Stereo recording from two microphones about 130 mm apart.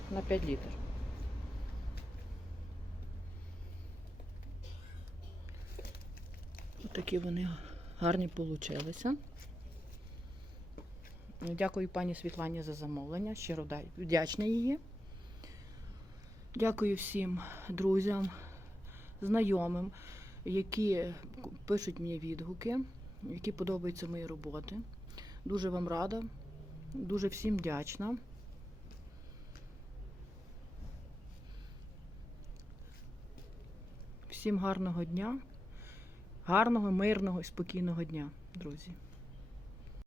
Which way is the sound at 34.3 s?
15° right (ahead or behind).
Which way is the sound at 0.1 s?
15° left (ahead or behind).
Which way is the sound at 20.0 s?
25° right (ahead or behind).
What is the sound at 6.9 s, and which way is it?
Speech, 55° right (ahead or behind).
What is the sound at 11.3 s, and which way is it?
Speech, 10° right (ahead or behind).